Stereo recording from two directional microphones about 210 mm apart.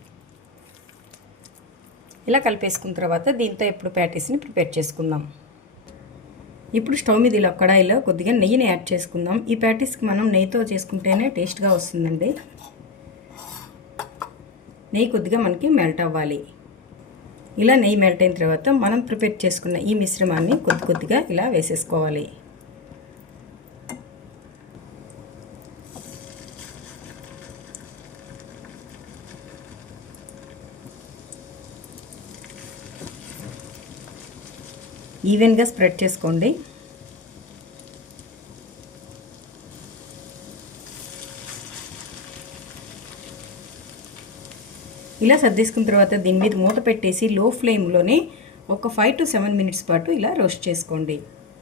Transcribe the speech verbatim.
ఇలా కలిపేసుకున్న తర్వాత దీంతో ఇప్పుడు ప్యాటీస్ని ప్రిపేర్ చేసుకుందాం. ఇప్పుడు స్టవ్ మీద ఇలా కడాయిలో కొద్దిగా నెయ్యిని యాడ్ చేసుకుందాం. ఈ ప్యాటీస్కి మనం నెయ్యితో చేసుకుంటేనే టేస్ట్గా వస్తుందండి. నెయ్యి కొద్దిగా మనకి మెల్ట్ అవ్వాలి. ఇలా నెయ్యి మెల్ట్ అయిన తర్వాత మనం ప్రిపేర్ చేసుకున్న ఈ మిశ్రమాన్ని కొద్ది కొద్దిగా ఇలా వేసేసుకోవాలి. ఈవెన్గా స్ప్రెడ్ చేసుకోండి. ఇలా సర్దేసుకున్న తర్వాత దీని మీద మూత పెట్టేసి లో ఫ్లేమ్లోనే ఒక ఫైవ్ టు సెవెన్ మినిట్స్ పాటు ఇలా రోస్ట్ చేసుకోండి.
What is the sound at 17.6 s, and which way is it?
Speech, 35° right (ahead or behind).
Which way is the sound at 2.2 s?
35° right (ahead or behind).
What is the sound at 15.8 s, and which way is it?
A woman's voice, 35° right (ahead or behind).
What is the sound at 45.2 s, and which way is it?
Speech, 35° right (ahead or behind).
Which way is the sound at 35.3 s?
35° right (ahead or behind).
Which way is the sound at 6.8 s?
35° right (ahead or behind).